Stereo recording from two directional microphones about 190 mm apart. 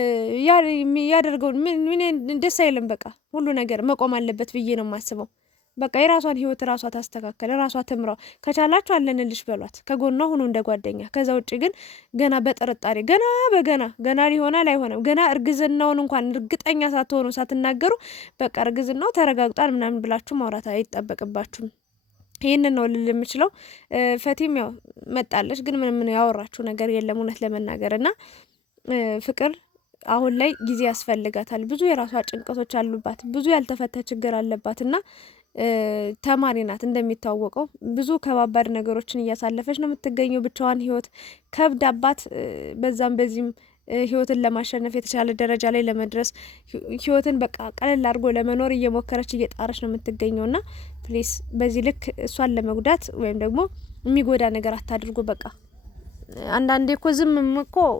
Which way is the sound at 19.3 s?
35° left (ahead or behind).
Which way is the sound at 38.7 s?
30° left (ahead or behind).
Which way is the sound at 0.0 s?
25° left (ahead or behind).